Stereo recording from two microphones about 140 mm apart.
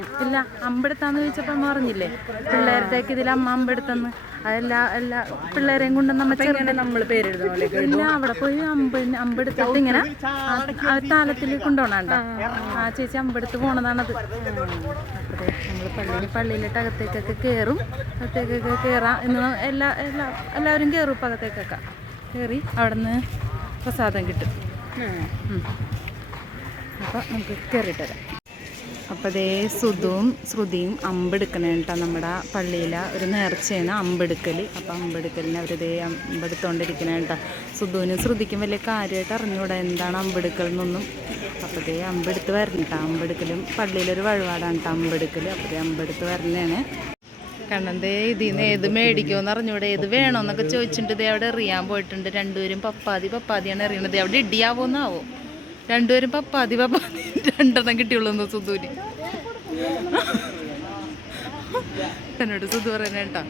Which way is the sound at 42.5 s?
10° right (ahead or behind).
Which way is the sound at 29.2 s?
15° right (ahead or behind).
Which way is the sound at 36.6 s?
15° right (ahead or behind).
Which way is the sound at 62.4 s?
10° right (ahead or behind).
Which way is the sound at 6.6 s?
65° right (ahead or behind).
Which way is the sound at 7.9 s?
20° right (ahead or behind).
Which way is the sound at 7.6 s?
85° right.